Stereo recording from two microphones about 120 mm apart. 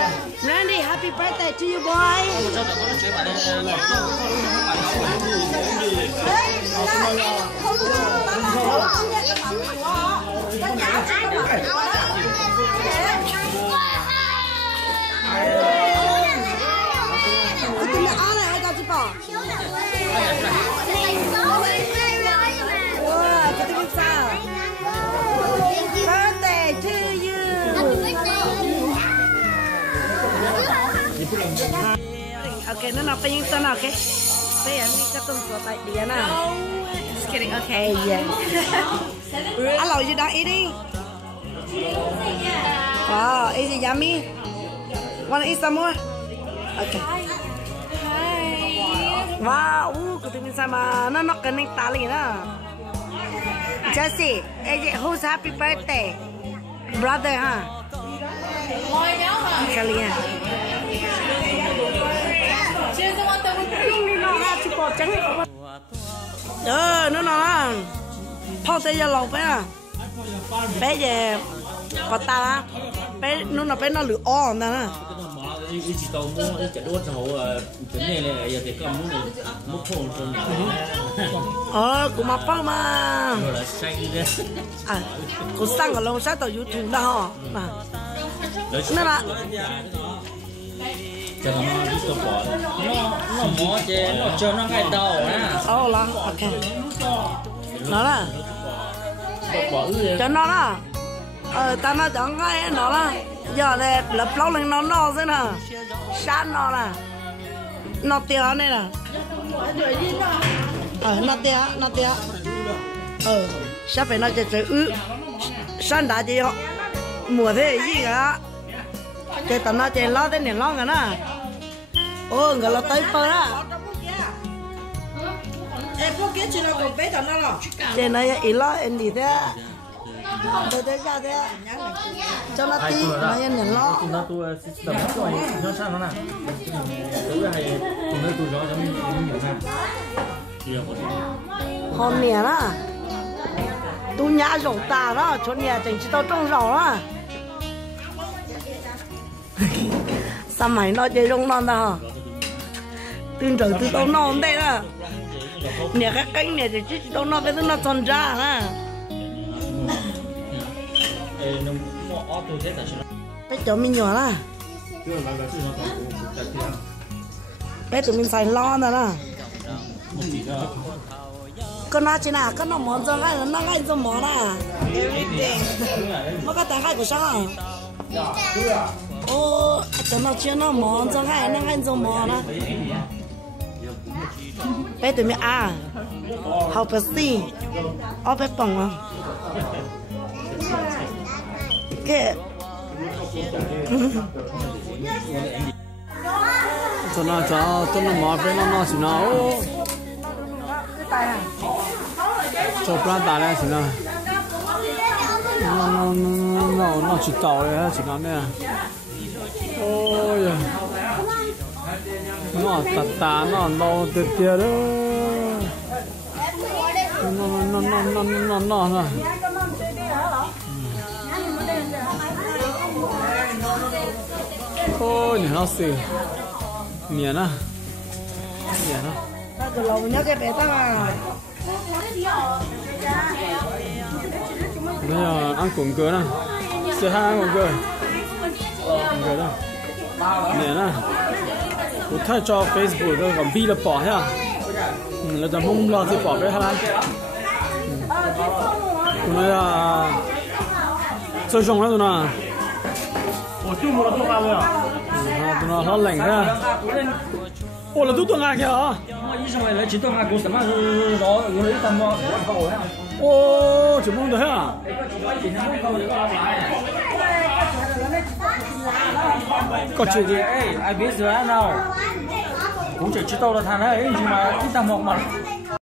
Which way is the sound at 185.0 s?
10° right (ahead or behind).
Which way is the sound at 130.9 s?
65° left (ahead or behind).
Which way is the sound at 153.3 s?
15° right (ahead or behind).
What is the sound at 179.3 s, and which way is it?
Speech, 85° right.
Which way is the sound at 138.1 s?
Centre (ahead or behind).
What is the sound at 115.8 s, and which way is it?
Speech, centre (ahead or behind).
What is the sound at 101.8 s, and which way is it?
Speech, 5° right (ahead or behind).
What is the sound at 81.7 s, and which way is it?
Music, 5° right (ahead or behind).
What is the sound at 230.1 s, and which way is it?
Speech, 85° left.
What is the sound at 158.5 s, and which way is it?
Music, centre (ahead or behind).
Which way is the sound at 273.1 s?
35° right (ahead or behind).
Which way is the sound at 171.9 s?
25° right (ahead or behind).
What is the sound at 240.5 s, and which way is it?
A man's voice, 5° right (ahead or behind).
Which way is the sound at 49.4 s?
10° left (ahead or behind).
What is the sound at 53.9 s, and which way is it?
A woman's voice, 10° left (ahead or behind).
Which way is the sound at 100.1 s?
20° right (ahead or behind).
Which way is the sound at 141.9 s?
30° left (ahead or behind).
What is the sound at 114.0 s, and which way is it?
Speech, 30° right (ahead or behind).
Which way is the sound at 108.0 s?
30° right (ahead or behind).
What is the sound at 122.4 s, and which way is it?
Speech, 25° right (ahead or behind).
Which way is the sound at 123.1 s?
40° right (ahead or behind).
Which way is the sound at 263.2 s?
30° right (ahead or behind).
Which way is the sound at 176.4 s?
65° right (ahead or behind).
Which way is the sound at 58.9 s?
30° left (ahead or behind).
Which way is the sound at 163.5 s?
35° right (ahead or behind).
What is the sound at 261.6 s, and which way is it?
Speech, centre (ahead or behind).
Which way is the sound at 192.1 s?
20° right (ahead or behind).